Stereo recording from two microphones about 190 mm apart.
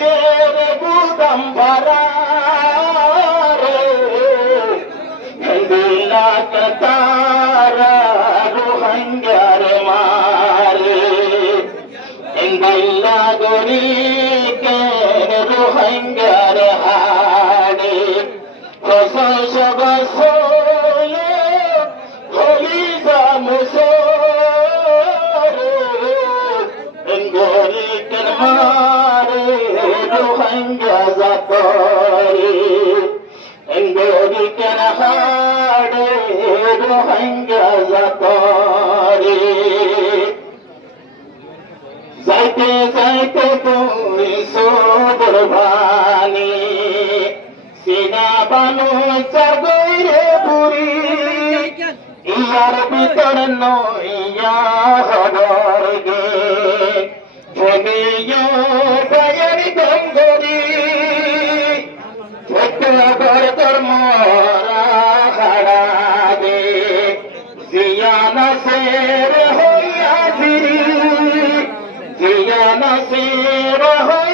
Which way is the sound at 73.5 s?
5° left (ahead or behind).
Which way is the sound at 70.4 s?
50° right (ahead or behind).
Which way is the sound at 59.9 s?
50° right (ahead or behind).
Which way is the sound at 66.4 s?
50° right (ahead or behind).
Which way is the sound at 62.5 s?
55° right (ahead or behind).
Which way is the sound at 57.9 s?
40° right (ahead or behind).